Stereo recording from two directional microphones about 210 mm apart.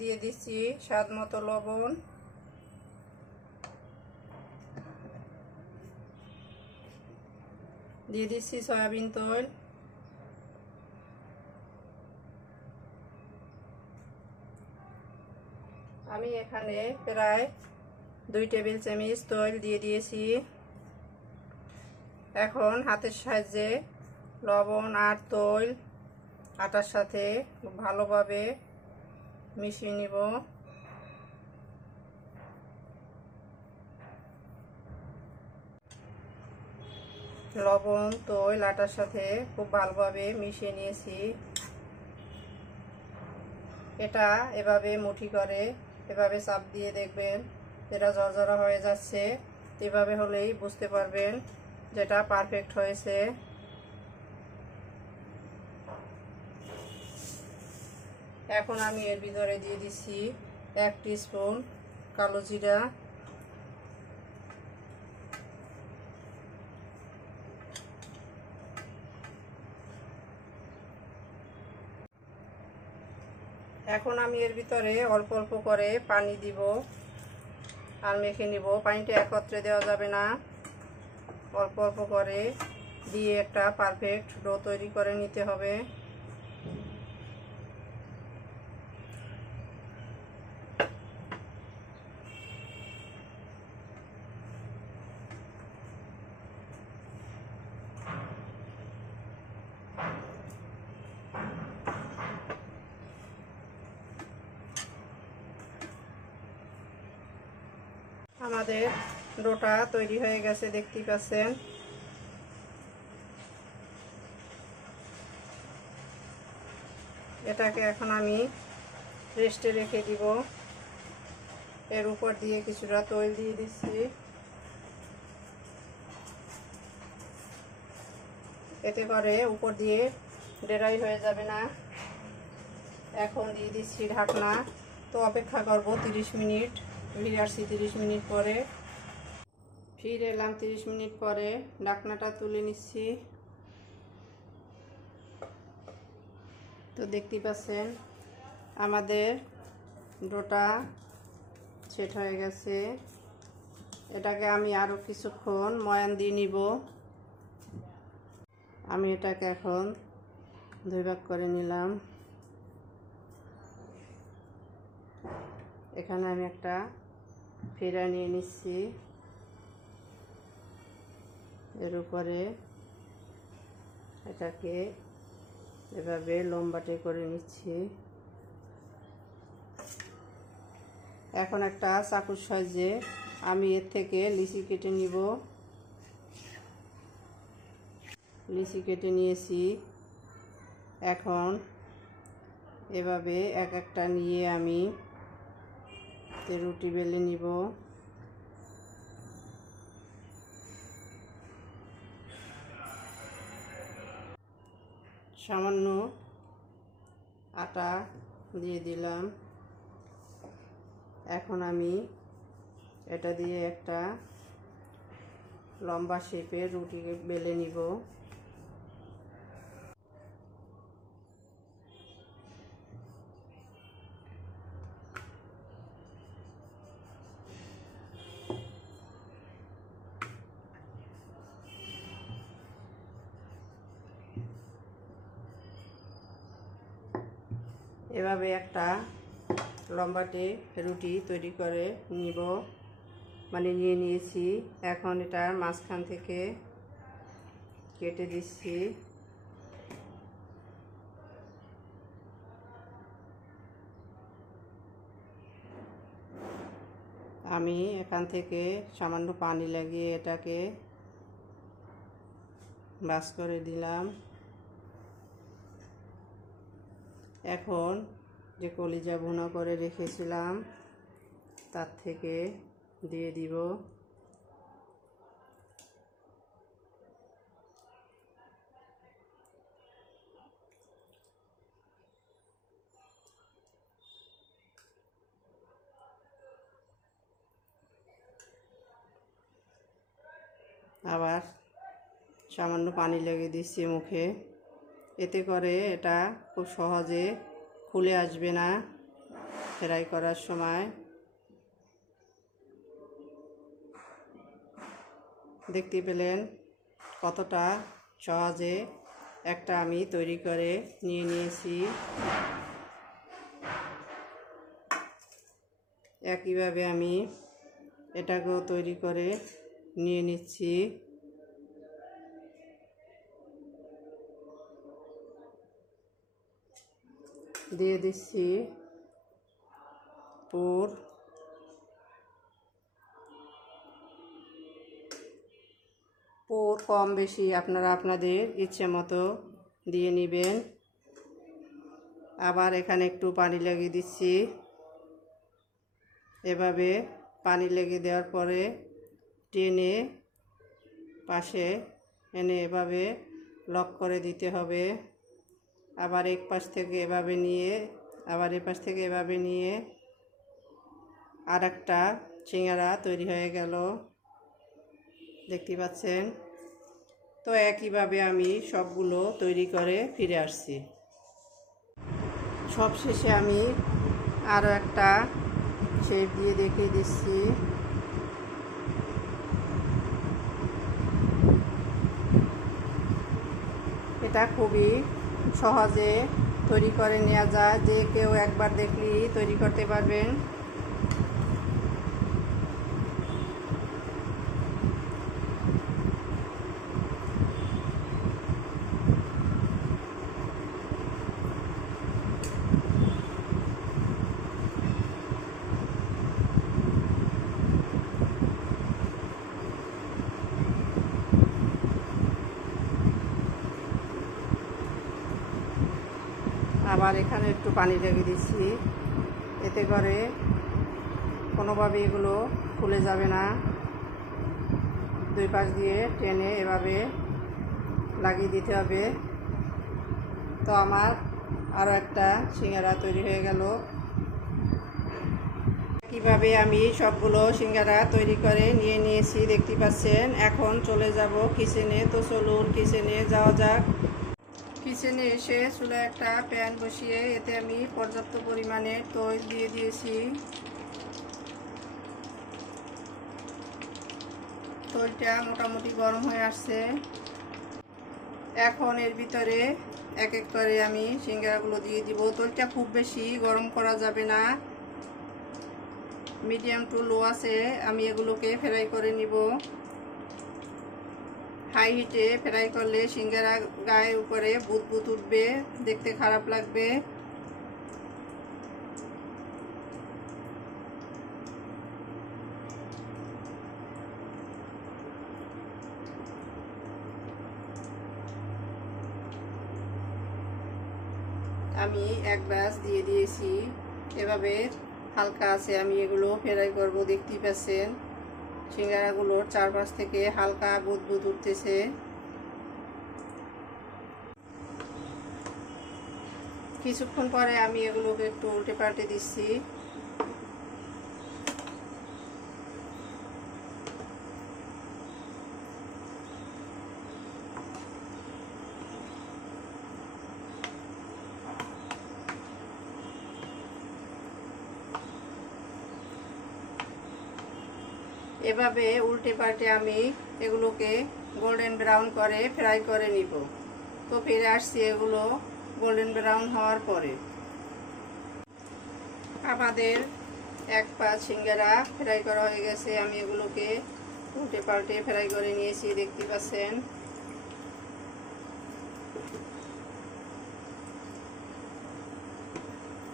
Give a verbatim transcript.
দিয়ে দিচ্ছি স্বাদ মতো লবণ, দিয়ে দিচ্ছি সয়াবিন তেল, আমি এখানে প্রায় দুই টেবিল চামচ তেল দিয়ে দিয়েছি। এখন হাতের সাহায্যে লবণ আর তেল আটার সাথে ভালোভাবে মিশিয়ে নিব। লবণ তেল আটার সাথে খুব ভালোভাবে মিশিয়ে নিয়েছি। এটা এভাবে মুঠি করে এভাবে চাপ দিয়ে দেখবেন এটা ঝরঝরা হয়ে যাচ্ছে। এভাবে হলেই বুঝতে পারবেন যেটা পারফেক্ট হয়েছে। এখন আমি এর ভিতরে দিয়ে দিচ্ছি এক টিস্পুন কালো জিরা, এখন আমি এর ভিতরে অল্প অল্প করে পানি দিব আর মেখে নিব। পানিটা একত্রে দেওয়া যাবে না, অল্প অল্প করে দিয়ে একটা পারফেক্ট ডো তৈরি করে নিতে হবে। আমাদের ডোটা তৈরি হয়ে গেছে, দেখতেই পাচ্ছেন। এটাকে এখন আমি রেস্টে রেখে দিব। এর উপর দিয়ে কিছুটা তেল দিয়ে দিচ্ছি। এতে করে উপর দিয়ে ড্রাই হয়ে যাবে না। এখন দিয়ে দিচ্ছি ঢাকনা। তো অপেক্ষা করব তিরিশ মিনিট। ফিরে আসছি তিরিশ মিনিট পরে। ফিরে এলাম তিরিশ মিনিট পরে। ঢাকনাটা তুলে নিচ্ছি। তো দেখতেই পাচ্ছেন আমাদের ডোটা সেট হয়ে গেছে। এটাকে আমি আরও কিছুক্ষণ ময়ান দিয়ে নিব। আমি এটাকে এখন দুই ভাগ করে নিলাম। এখানে আমি একটা ফেরা নিয়ে নিচ্ছি। এর উপরে এটাকে এভাবে লম্বাটে করে নিচ্ছি। এখন একটা চাকুর সাহায্যে আমি এর থেকে লিচি কেটে নিব। লিচি কেটে নিয়েছি। এখন এভাবে এক একটা নিয়ে আমি রুটি বেলে নিব। সামান্য আটা দিয়ে দিলাম। এখন আমি এটা দিয়ে একটা লম্বা শেপের রুটি বেলে নিব। এভাবে একটা লম্বাটে রুটি তৈরি করে নিব, মানে নিয়ে নিয়েছি। এখন এটার মাঝখান থেকে কেটে দিচ্ছি। আমি এখান থেকে সামান্য পানি লাগিয়ে এটাকে ভাঁজ করে দিলাম। এখন যে কলিজা ভুনা করে রেখেছিলাম তার থেকে দিয়ে দিব। আবার সামান্য পানি লেগে দিচ্ছি মুখে, এতে করে এটা খুব সহজে খুলে আসবে না ফ্রাই করার সময়। দেখতে পেলেন কতটা সহজে একটা আমি তৈরি করে নিয়ে নিয়েছি। একইভাবে আমি এটাকেও তৈরি করে নিয়ে নিচ্ছি। দিয়ে দিচ্ছি পুর, পুর কম বেশি আপনারা আপনাদের ইচ্ছে মতো দিয়ে নেবেন। আবার এখানে একটু পানি লাগিয়ে দিচ্ছি। এভাবে পানি লেগে দেওয়ার পরে টেনে পাশে এনে এভাবে লক করে দিতে হবে। আবার এক পাশ থেকে এভাবে নিয়ে আবার এ পাশ থেকে এভাবে নিয়ে আর একটা সিঙ্গারা তৈরি হয়ে গেল, দেখতে পাচ্ছেন। তো একইভাবে আমি সবগুলো তৈরি করে ফিরে আসছি। সবশেষে আমি আরও একটা শেপ দিয়ে দেখিয়ে দিচ্ছি। এটা খুবই সহজে তৈরি করে নেওয়া যায়, যে কেউ একবার দেখলেই তৈরি করতে পারবেন। আবার এখানে একটু পানি লেগে দিচ্ছি, এতে করে কোনোভাবে এগুলো খুলে যাবে না। দুই পাশ দিয়ে টেনে এভাবে লাগিয়ে দিতে হবে। তো আমার আরও একটা সিঙ্গারা তৈরি হয়ে গেল। কিভাবে আমি সবগুলো সিঙ্গারা তৈরি করে নিয়ে নিয়েছি দেখতে পাচ্ছেন। এখন চলে যাব কিচেনে। তো চলুন কিচেনে যাওয়া যাক। কিচেনে এসে চুলায় একটা প্যান বসিয়ে এতে আমি পর্যাপ্ত পরিমাণে তেল দিয়ে দিয়েছি। তেলটা মোটামুটি গরম হয়ে আসছে। এখন এর ভিতরে এক এক করে আমি সিঙ্গারাগুলো দিয়ে দিব। তেলটা খুব বেশি গরম করা যাবে না, মিডিয়াম টু লো আছে আমি এগুলোকে ফ্রাই করে নিব। হাই হিটে ফ্রাই করলে সিঙ্গারা গায়ের উপরে বুদবুদ উঠবে, দেখতে খারাপ লাগবে। আমি এক ব্যাচ দিয়ে দিয়েছি। এভাবে হালকা আছে আমি এগুলো ফ্রাই করব, দেখতেই পাচ্ছেন সিঙ্গারাগুলোর চারপাশ থেকে হালকা বুদবুদ উঠতেছে। কিছুক্ষণ পরে আমি এগুলোকে একটু উল্টে পাল্টে দিচ্ছি। এভাবে উল্টে পাল্টে আমি এগুলোকে গোল্ডেন ব্রাউন করে ফ্রাই করে নিব। তো ফিরে আসছি এগুলো গোল্ডেন ব্রাউন হওয়ার পরে। আমাদের এক পাঁচ সিঙ্গারা ফ্রাই করা হয়ে গেছে। আমি এগুলোকে উল্টে পাল্টে ফ্রাই করে নিয়েছি, দেখতে পাচ্ছেন।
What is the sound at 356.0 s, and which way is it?
Speech, 30° left (ahead or behind).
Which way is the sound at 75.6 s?
5° left (ahead or behind).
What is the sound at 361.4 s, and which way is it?
Speech, 30° left (ahead or behind).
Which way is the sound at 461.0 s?
45° left (ahead or behind).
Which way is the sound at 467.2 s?
45° left (ahead or behind).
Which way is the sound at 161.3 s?
20° left (ahead or behind).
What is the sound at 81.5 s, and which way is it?
A woman's voice, 10° left (ahead or behind).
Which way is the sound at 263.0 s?
30° left (ahead or behind).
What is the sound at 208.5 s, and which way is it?
Speech, 20° left (ahead or behind).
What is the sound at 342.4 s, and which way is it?
Speech, 35° left (ahead or behind).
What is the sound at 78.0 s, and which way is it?
A woman's voice, 10° left (ahead or behind).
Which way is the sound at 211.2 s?
15° left (ahead or behind).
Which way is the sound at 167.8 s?
10° left (ahead or behind).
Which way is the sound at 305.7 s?
30° left (ahead or behind).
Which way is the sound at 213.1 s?
15° left (ahead or behind).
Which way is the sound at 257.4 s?
25° left (ahead or behind).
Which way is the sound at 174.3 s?
15° left (ahead or behind).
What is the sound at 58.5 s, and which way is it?
A woman's voice, 5° left (ahead or behind).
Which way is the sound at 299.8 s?
30° left (ahead or behind).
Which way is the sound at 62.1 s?
15° left (ahead or behind).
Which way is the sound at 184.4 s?
25° left (ahead or behind).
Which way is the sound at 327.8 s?
15° left (ahead or behind).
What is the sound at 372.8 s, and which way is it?
Speech, 20° left (ahead or behind).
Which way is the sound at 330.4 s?
35° left (ahead or behind).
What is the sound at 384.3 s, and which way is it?
Speech, 15° left (ahead or behind).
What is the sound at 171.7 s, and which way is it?
Speech, 20° left (ahead or behind).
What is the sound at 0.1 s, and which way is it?
Speech, 15° left (ahead or behind).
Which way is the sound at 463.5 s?
45° left (ahead or behind).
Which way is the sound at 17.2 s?
10° left (ahead or behind).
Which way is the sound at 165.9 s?
20° left (ahead or behind).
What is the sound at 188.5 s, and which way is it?
Speech, 20° left (ahead or behind).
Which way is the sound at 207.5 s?
25° left (ahead or behind).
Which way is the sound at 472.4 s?
45° left (ahead or behind).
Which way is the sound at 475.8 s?
45° left (ahead or behind).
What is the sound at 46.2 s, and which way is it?
Speech, 15° left (ahead or behind).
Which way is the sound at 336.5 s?
15° left (ahead or behind).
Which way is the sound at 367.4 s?
35° left (ahead or behind).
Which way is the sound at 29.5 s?
15° left (ahead or behind).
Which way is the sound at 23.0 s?
10° left (ahead or behind).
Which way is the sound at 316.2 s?
30° left (ahead or behind).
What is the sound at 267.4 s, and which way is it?
A woman's voice, 30° left (ahead or behind).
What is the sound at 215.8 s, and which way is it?
Speech, 15° left (ahead or behind).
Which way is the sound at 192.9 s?
20° left (ahead or behind).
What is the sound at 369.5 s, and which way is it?
A woman's voice, 35° left (ahead or behind).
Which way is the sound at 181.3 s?
20° left (ahead or behind).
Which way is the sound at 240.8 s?
35° left (ahead or behind).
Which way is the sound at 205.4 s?
30° left (ahead or behind).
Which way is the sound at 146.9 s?
35° left (ahead or behind).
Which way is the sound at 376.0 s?
15° left (ahead or behind).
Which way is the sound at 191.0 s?
25° left (ahead or behind).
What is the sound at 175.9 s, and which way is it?
A woman's voice, 15° left (ahead or behind).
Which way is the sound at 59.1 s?
15° left (ahead or behind).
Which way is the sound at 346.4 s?
35° left (ahead or behind).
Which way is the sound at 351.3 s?
30° left (ahead or behind).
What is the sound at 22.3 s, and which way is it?
Speech, 10° left (ahead or behind).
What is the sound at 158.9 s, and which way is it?
A woman's voice, 20° left (ahead or behind).